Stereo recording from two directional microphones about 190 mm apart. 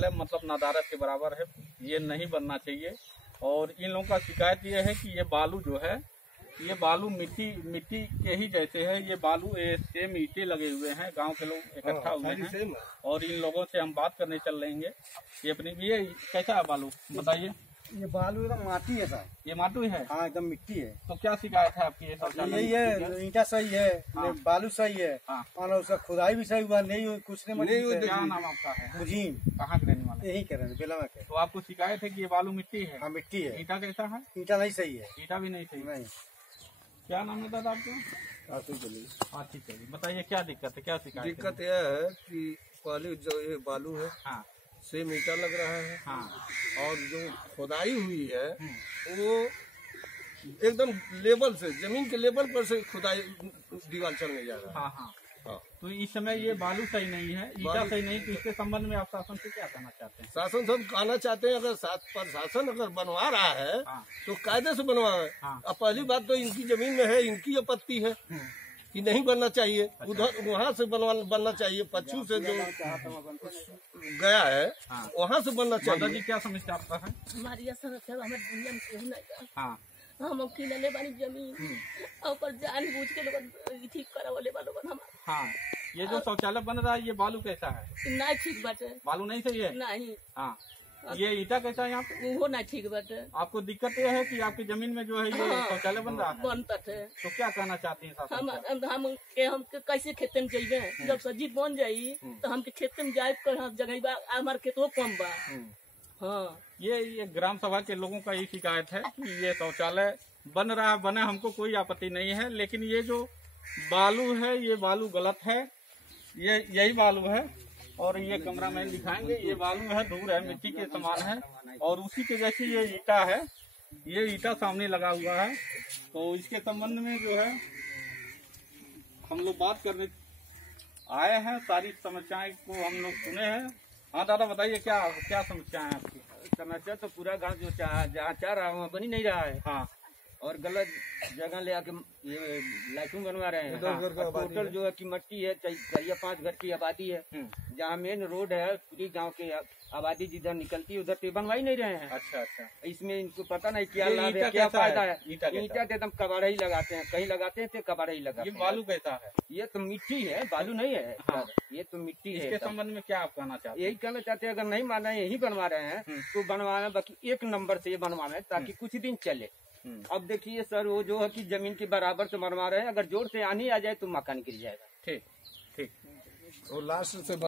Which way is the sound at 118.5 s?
20° left (ahead or behind).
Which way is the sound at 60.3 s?
Centre (ahead or behind).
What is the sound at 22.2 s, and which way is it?
Speech, 5° left (ahead or behind).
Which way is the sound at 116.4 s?
60° left (ahead or behind).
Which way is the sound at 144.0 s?
15° left (ahead or behind).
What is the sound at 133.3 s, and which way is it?
Speech, centre (ahead or behind).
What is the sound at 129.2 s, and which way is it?
Speech, 40° right (ahead or behind).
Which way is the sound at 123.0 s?
5° left (ahead or behind).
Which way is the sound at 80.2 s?
Centre (ahead or behind).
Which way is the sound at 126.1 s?
30° right (ahead or behind).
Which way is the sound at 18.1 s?
15° left (ahead or behind).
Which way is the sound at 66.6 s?
Centre (ahead or behind).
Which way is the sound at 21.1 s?
20° left (ahead or behind).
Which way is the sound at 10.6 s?
15° left (ahead or behind).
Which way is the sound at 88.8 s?
5° left (ahead or behind).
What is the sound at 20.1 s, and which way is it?
Speech, 5° left (ahead or behind).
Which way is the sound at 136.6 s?
5° left (ahead or behind).